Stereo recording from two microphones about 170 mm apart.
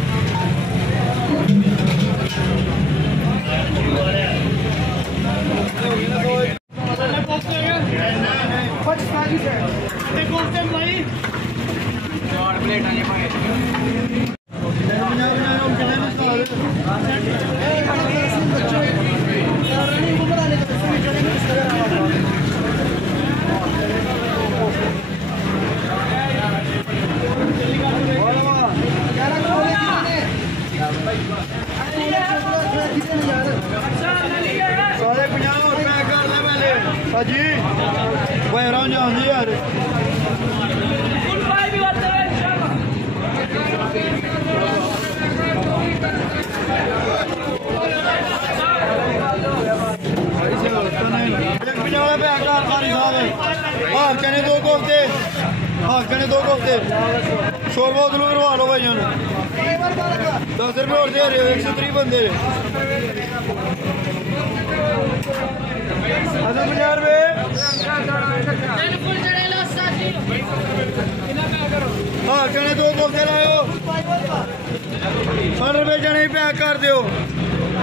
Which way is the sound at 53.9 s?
55° right (ahead or behind).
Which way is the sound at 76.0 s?
60° right (ahead or behind).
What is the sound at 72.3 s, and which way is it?
Speech, 60° right (ahead or behind).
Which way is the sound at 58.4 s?
55° right (ahead or behind).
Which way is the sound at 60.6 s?
60° right (ahead or behind).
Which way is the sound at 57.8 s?
55° right (ahead or behind).